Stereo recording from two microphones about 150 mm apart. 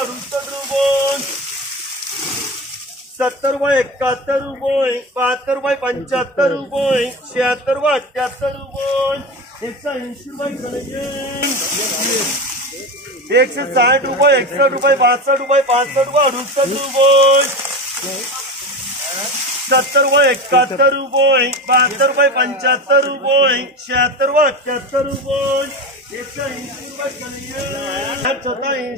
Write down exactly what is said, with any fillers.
सत्तर रुपये इकहत्तर रुपये बहत्तर रुपये पंच्याहत्तर रुपये छिहत्तर रुपये अठ्याहत्तर रुपये एक सौ ऐंशी रुपये एक सौ साठ रुपये एकसठ रुपये बासठ रुपये पासष्ट रुपये अडुसष्ट रुपये सत्तर रुपये इकहत्तर रुपये बहत्तर रुपये पंच्याहत्तर रुपये छिहत्तर रुपये अठ्याहत्तर रुपये एक सौ ऐंशी रुपये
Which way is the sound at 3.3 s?
5° right (ahead or behind).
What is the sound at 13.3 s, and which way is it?
Speech, 90° right.